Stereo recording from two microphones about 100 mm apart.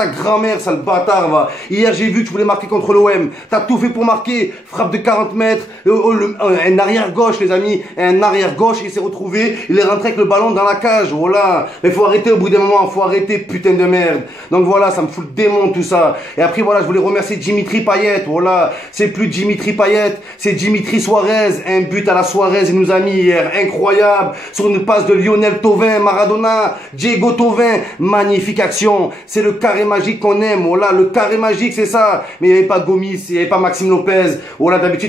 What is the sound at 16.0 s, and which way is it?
Speech, 10° left (ahead or behind).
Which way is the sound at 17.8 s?
5° right (ahead or behind).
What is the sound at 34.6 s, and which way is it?
Speech, 35° left (ahead or behind).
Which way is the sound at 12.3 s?
Centre (ahead or behind).